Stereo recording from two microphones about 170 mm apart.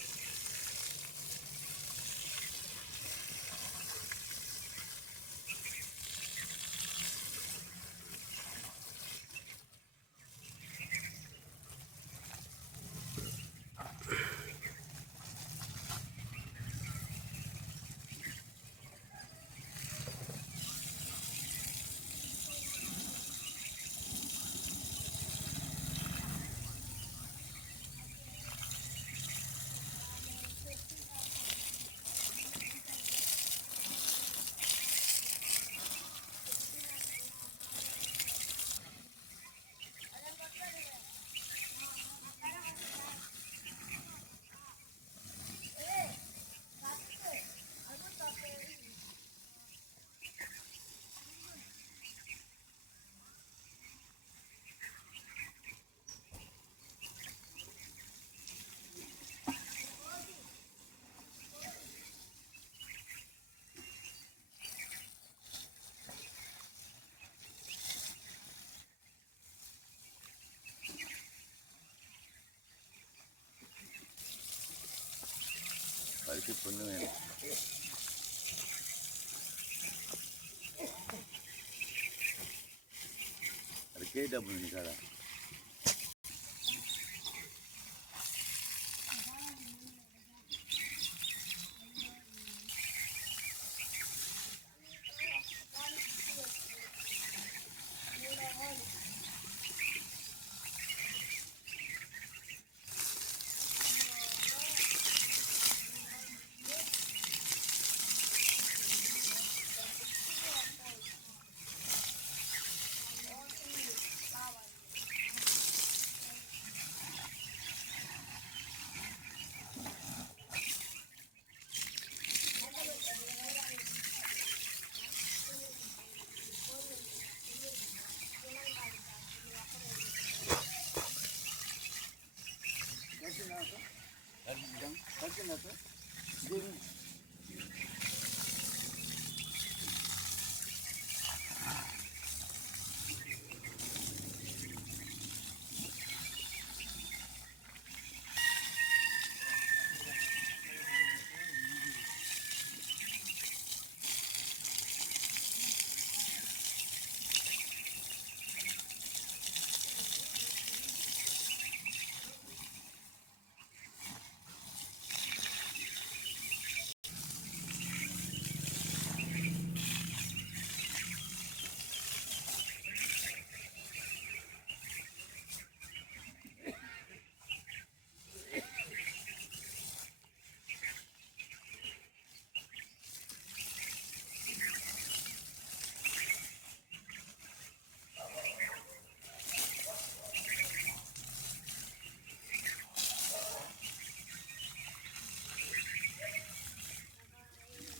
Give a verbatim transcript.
പരിപ്പ് പൊന്നു വേണം. Ada dapur ni sekarang.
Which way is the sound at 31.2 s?
40° left (ahead or behind).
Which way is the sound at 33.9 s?
30° left (ahead or behind).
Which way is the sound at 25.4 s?
35° left (ahead or behind).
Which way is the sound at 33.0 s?
45° left (ahead or behind).